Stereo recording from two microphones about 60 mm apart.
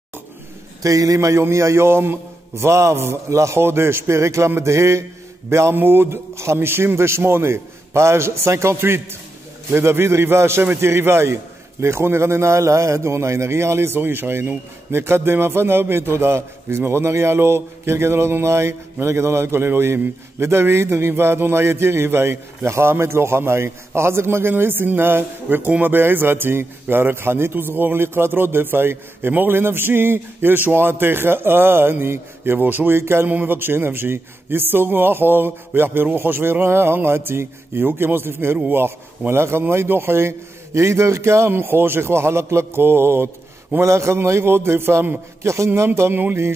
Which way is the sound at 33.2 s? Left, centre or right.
Right.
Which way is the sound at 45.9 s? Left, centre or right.
Right.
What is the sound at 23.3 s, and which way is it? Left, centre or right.
A man's voice, right.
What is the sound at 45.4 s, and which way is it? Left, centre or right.
A man's voice, right.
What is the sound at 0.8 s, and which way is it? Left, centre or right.
A man's voice, right.